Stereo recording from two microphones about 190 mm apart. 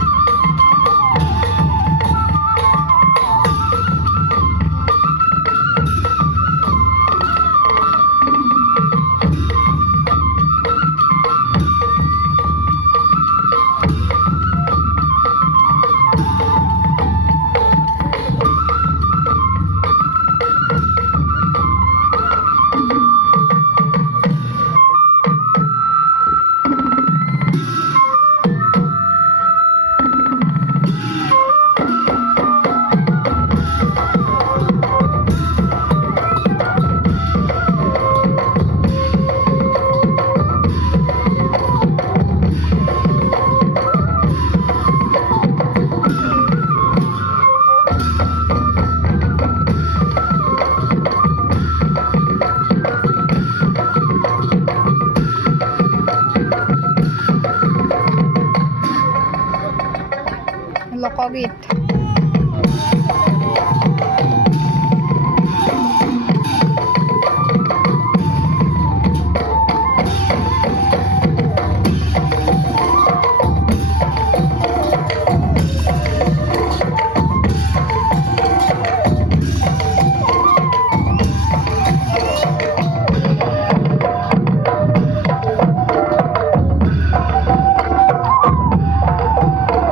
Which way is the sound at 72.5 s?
55° left (ahead or behind).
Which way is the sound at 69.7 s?
60° left (ahead or behind).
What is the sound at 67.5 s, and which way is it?
Drum, 60° left (ahead or behind).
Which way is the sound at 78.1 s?
50° left (ahead or behind).